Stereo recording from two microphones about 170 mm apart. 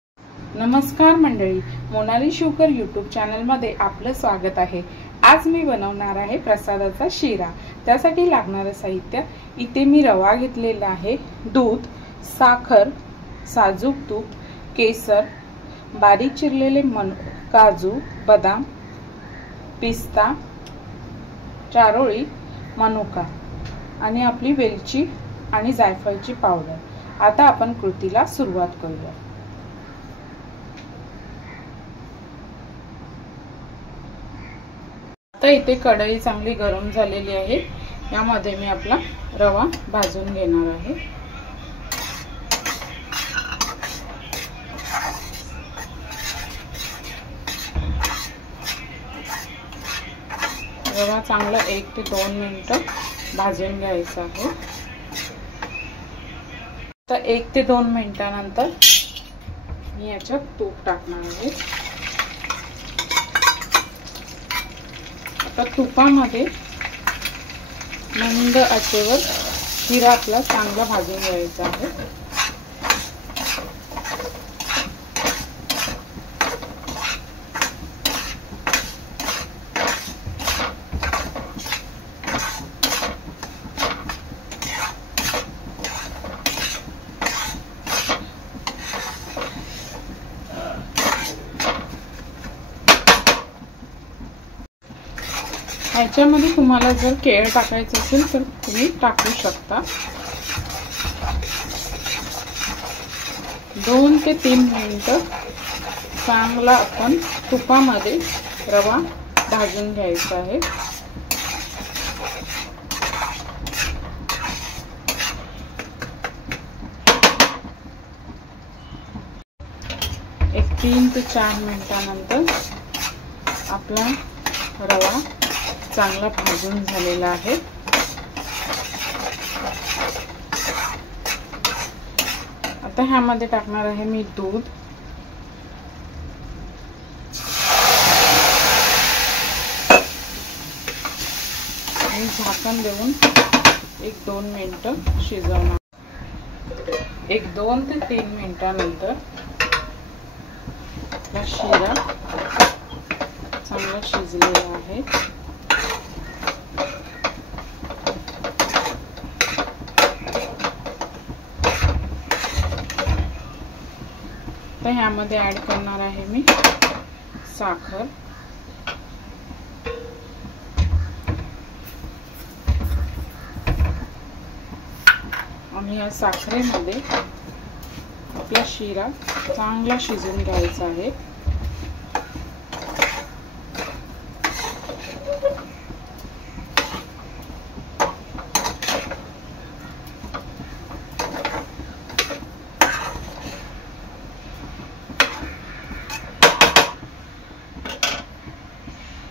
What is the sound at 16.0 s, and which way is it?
A woman's voice, 35° left (ahead or behind).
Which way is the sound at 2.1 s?
35° left (ahead or behind).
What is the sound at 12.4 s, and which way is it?
A woman's voice, 30° left (ahead or behind).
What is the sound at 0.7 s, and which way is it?
A woman's voice, 35° left (ahead or behind).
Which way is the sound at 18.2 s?
35° left (ahead or behind).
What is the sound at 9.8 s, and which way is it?
A woman's voice, 35° left (ahead or behind).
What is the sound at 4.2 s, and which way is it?
A woman's voice, 40° left (ahead or behind).